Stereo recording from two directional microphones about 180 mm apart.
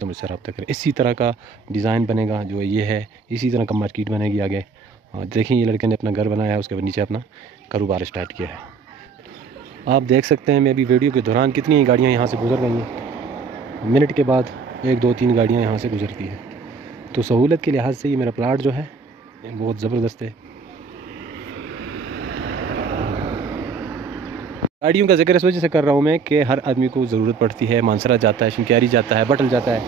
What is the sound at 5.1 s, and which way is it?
Speech, 35° right (ahead or behind).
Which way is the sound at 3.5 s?
20° right (ahead or behind).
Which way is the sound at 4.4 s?
5° right (ahead or behind).